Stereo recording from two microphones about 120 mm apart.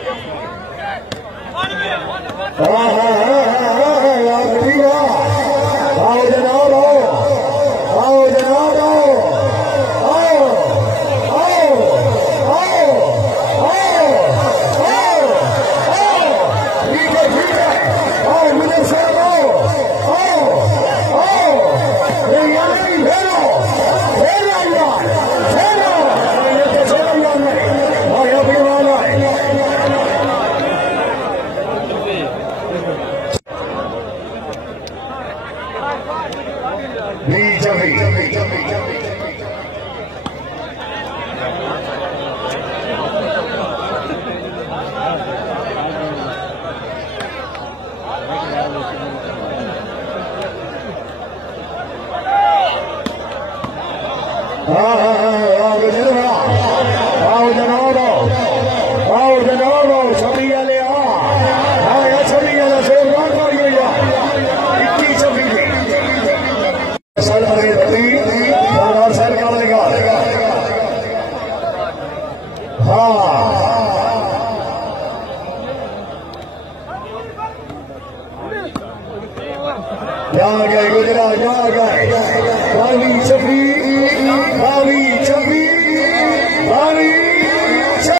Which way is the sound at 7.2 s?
30° right (ahead or behind).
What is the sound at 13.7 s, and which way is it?
Music, 25° right (ahead or behind).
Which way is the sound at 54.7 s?
30° right (ahead or behind).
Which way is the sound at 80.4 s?
30° right (ahead or behind).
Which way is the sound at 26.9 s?
25° right (ahead or behind).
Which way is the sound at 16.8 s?
35° right (ahead or behind).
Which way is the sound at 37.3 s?
30° right (ahead or behind).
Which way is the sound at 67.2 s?
25° right (ahead or behind).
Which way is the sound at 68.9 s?
30° right (ahead or behind).